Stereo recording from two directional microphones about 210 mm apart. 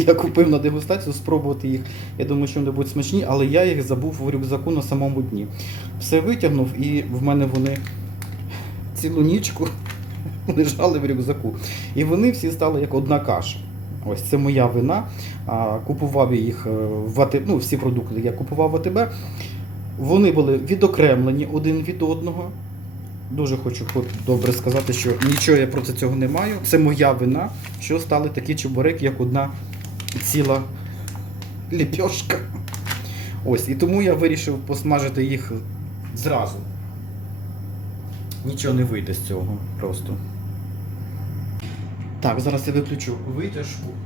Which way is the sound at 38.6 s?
45° right (ahead or behind).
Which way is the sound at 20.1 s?
25° right (ahead or behind).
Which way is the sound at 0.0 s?
30° right (ahead or behind).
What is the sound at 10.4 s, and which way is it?
A man's voice, 25° right (ahead or behind).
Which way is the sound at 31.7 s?
25° right (ahead or behind).